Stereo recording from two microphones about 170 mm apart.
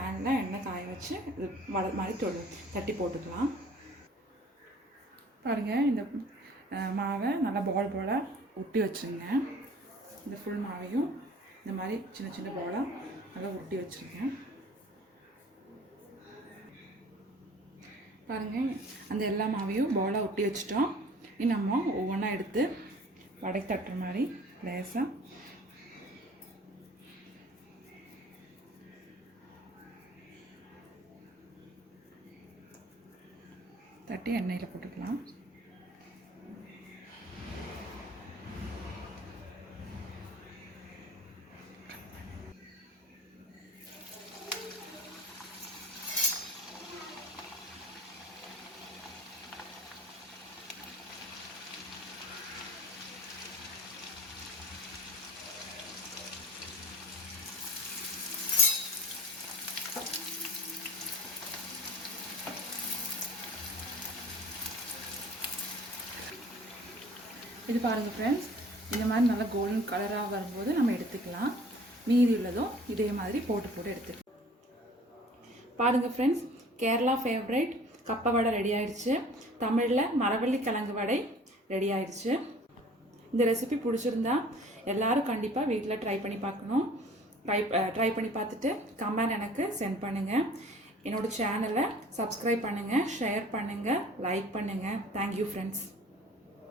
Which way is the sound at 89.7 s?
40° right (ahead or behind).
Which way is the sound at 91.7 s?
45° right (ahead or behind).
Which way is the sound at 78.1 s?
45° right (ahead or behind).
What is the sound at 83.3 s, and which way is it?
A woman's voice, 40° right (ahead or behind).